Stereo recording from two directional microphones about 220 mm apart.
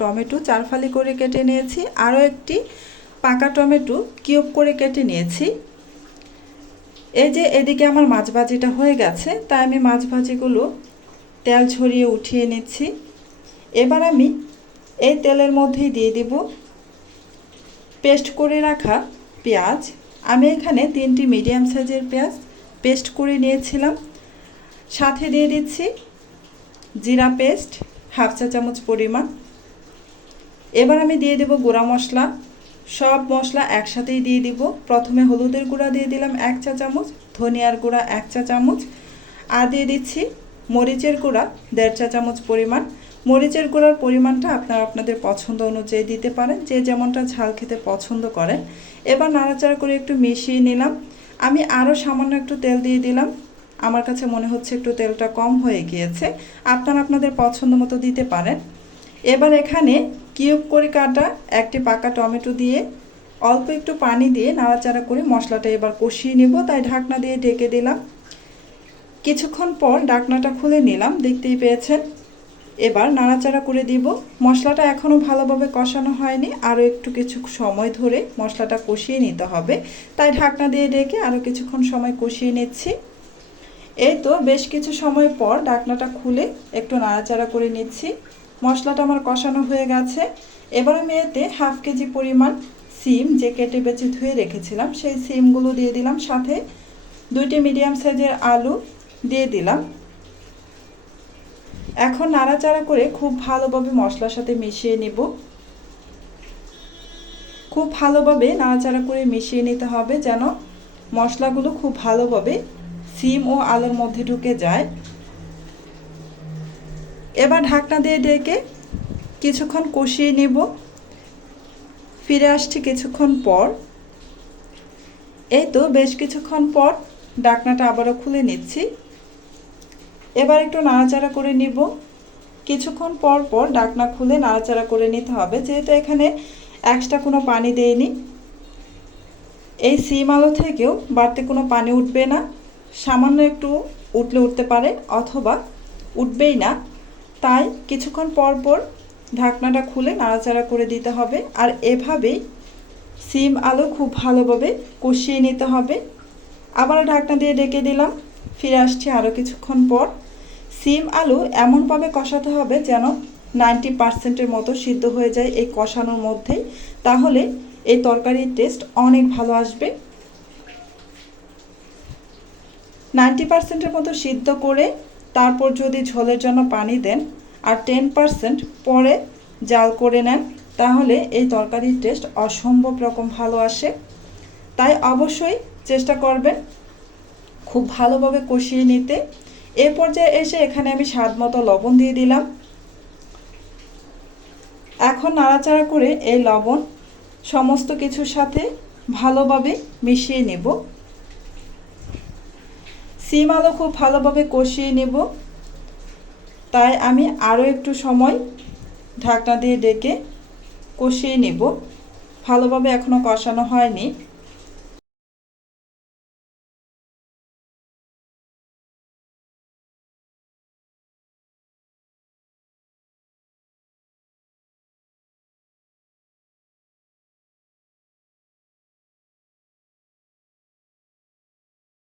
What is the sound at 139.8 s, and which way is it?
A woman's voice, 25° left (ahead or behind).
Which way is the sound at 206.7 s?
30° left (ahead or behind).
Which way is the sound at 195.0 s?
30° left (ahead or behind).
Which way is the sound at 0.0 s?
40° left (ahead or behind).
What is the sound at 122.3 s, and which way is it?
A woman's voice, 40° left (ahead or behind).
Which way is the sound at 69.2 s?
35° left (ahead or behind).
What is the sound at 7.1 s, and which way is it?
A woman's voice, 40° left (ahead or behind).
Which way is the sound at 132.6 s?
25° left (ahead or behind).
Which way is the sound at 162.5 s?
25° left (ahead or behind).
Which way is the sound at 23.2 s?
35° left (ahead or behind).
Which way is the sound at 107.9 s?
35° left (ahead or behind).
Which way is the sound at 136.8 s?
30° left (ahead or behind).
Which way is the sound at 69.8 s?
35° left (ahead or behind).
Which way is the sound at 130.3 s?
35° left (ahead or behind).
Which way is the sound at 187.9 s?
30° left (ahead or behind).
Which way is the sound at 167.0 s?
30° left (ahead or behind).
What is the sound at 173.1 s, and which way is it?
Speech, 35° left (ahead or behind).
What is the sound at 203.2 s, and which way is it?
Speech, 30° left (ahead or behind).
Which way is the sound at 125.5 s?
35° left (ahead or behind).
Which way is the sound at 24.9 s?
35° left (ahead or behind).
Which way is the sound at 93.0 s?
25° left (ahead or behind).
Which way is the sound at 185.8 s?
30° left (ahead or behind).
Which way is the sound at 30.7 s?
35° left (ahead or behind).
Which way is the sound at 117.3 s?
45° left (ahead or behind).